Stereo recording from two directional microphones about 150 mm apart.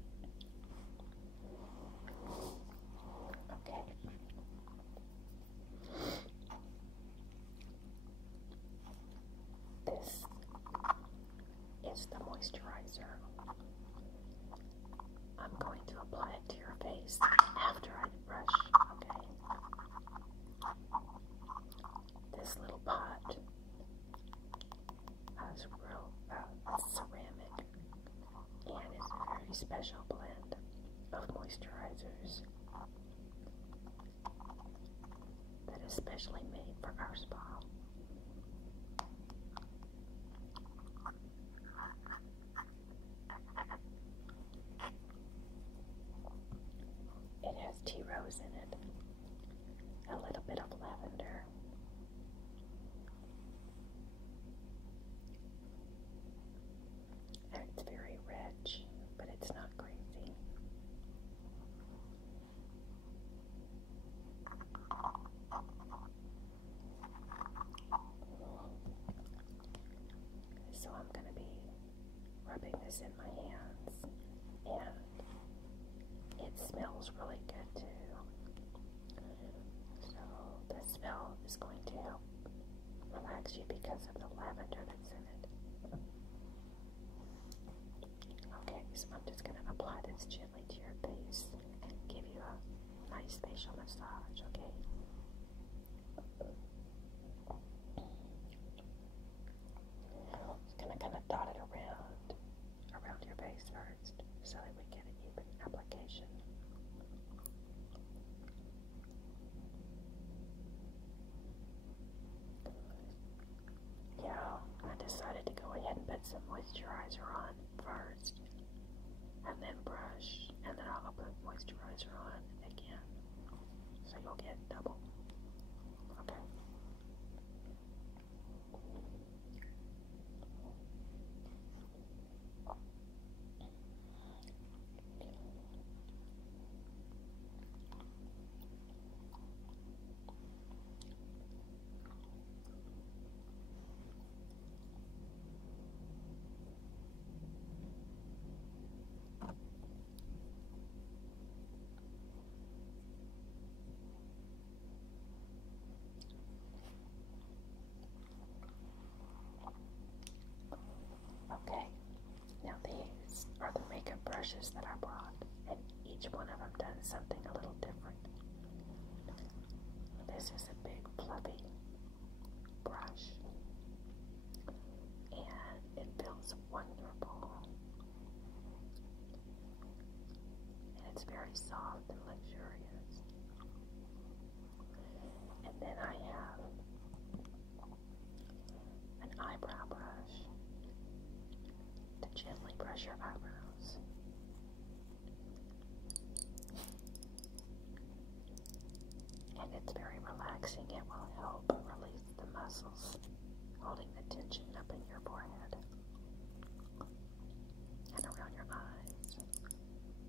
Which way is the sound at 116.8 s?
5° left (ahead or behind).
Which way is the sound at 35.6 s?
5° left (ahead or behind).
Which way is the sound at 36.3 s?
Centre (ahead or behind).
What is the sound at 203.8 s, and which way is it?
Whispering, 10° right (ahead or behind).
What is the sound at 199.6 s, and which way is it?
Speech, 5° right (ahead or behind).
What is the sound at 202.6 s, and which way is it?
Speech, 5° left (ahead or behind).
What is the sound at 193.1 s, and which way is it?
Speech, 10° right (ahead or behind).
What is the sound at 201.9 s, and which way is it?
Whispering, 10° right (ahead or behind).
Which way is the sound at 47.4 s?
Centre (ahead or behind).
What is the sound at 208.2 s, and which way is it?
Whispering, 5° right (ahead or behind).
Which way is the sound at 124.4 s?
Centre (ahead or behind).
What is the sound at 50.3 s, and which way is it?
Whispering, 5° left (ahead or behind).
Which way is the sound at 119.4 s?
Centre (ahead or behind).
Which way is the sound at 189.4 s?
5° right (ahead or behind).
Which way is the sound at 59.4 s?
5° left (ahead or behind).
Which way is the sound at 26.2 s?
10° left (ahead or behind).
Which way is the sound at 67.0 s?
50° left (ahead or behind).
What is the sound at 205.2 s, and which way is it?
Whispering, 5° right (ahead or behind).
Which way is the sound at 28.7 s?
Centre (ahead or behind).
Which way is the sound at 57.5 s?
5° left (ahead or behind).